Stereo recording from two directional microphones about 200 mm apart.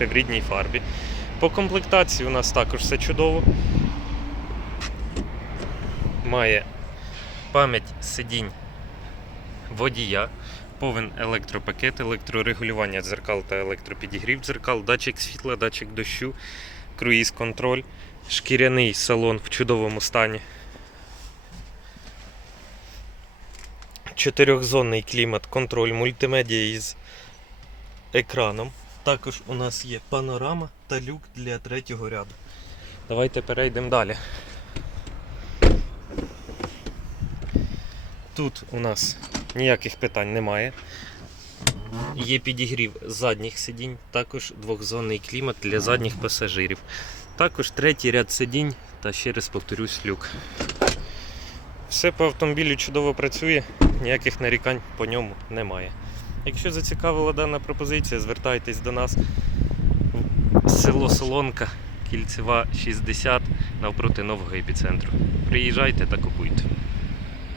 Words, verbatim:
в рідній фарбі. По комплектації у нас також все чудово. Має пам'ять сидінь водія, повен електропакет, електрорегулювання дзеркал та електропідігрів дзеркал, датчик світла, датчик дощу, круїз-контроль, шкіряний салон в чудовому стані. Чотирьохзонний клімат-контроль, мультимедіа із екраном. Також у нас є панорама та люк для третього ряду. Давайте перейдемо далі. Тут у нас ніяких питань немає. Є підігрів задніх сидінь, також двохзонний клімат для задніх пасажирів. Також третій ряд сидінь та, ще раз повторюсь, люк. Все по автомобілю чудово працює, ніяких нарікань по ньому немає. Якщо зацікавила дана пропозиція, звертайтесь до нас. Село Солонка, Кільцева, шістдесят, навпроти нового епіцентру. Приїжджайте та купуйте.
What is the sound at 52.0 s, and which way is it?
Speech, 5° right (ahead or behind).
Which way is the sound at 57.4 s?
20° right (ahead or behind).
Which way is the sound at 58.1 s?
5° right (ahead or behind).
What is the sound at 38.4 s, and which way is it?
Speech, 15° right (ahead or behind).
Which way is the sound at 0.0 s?
5° right (ahead or behind).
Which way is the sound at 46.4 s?
20° right (ahead or behind).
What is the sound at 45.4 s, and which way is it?
Speech, 10° right (ahead or behind).